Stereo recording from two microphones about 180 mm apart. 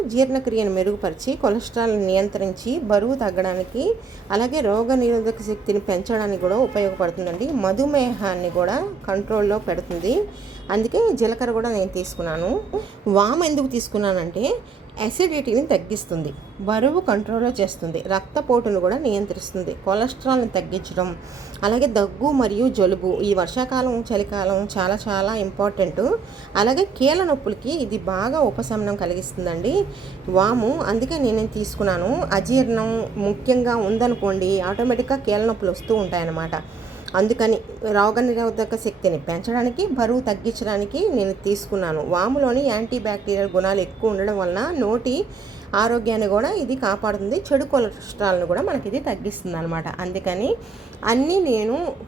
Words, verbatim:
జీర్ణక్రియను మెరుగుపరిచి కొలెస్ట్రాల్ నియంత్రించి బరువు తగ్గడానికి అలాగే రోగ నిరోధక శక్తిని పెంచడానికి కూడా ఉపయోగపడుతుందండి. మధుమేహాన్ని కూడా కంట్రోల్లో పెడుతుంది. అందుకే జీలకర్ర కూడా నేను తీసుకున్నాను. వాము ఎందుకు తీసుకున్నానంటే యాసిడిటీని తగ్గిస్తుంది, బరువు కంట్రోల్లో చేస్తుంది, రక్తపోటును కూడా నియంత్రిస్తుంది, కొలెస్ట్రాల్ని తగ్గించడం, అలాగే దగ్గు మరియు జలుబు ఈ వర్షాకాలం చలికాలం చాలా చాలా ఇంపార్టెంట్. అలాగే కీళ్ళ నొప్పులకి ఇది బాగా ఉపశమనం కలిగిస్తుందండి వాము. అందుకే నేను తీసుకున్నాను. అజీర్ణం ముఖ్యంగా ఉందనుకోండి ఆటోమేటిక్గా కీళ్ళ నొప్పులు వస్తూ ఉంటాయన్నమాట. అందుకని రోగ నిరోధక శక్తిని పెంచడానికి బరువు తగ్గించడానికి నేను తీసుకున్నాను. వాములోని యాంటీ బ్యాక్టీరియల్ గుణాలు ఎక్కువ ఉండడం వలన నోటి ఆరోగ్యాన్ని కూడా ఇది కాపాడుతుంది, చెడు కొలెస్ట్రాల్ను కూడా మనకి ఇది తగ్గిస్తుంది అనమాట. అందుకని అన్నీ నేను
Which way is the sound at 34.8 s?
15° right (ahead or behind).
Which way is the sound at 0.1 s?
20° right (ahead or behind).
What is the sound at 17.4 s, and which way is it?
A woman's voice, 25° right (ahead or behind).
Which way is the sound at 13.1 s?
25° right (ahead or behind).